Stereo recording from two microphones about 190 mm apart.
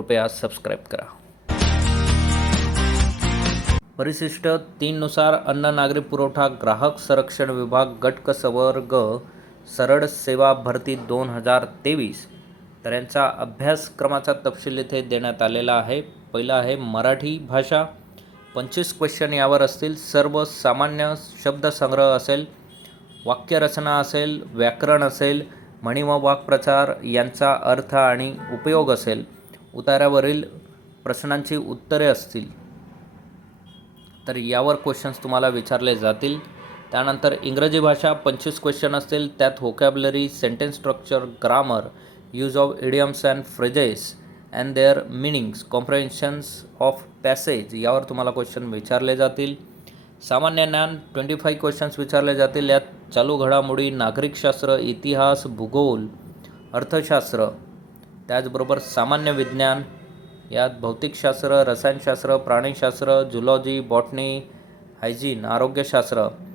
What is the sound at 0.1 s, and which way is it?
Speech, 5° left (ahead or behind).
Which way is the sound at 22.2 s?
20° right (ahead or behind).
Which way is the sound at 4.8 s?
25° right (ahead or behind).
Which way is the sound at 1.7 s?
Centre (ahead or behind).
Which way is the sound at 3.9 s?
15° right (ahead or behind).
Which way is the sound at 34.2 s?
20° right (ahead or behind).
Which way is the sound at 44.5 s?
20° right (ahead or behind).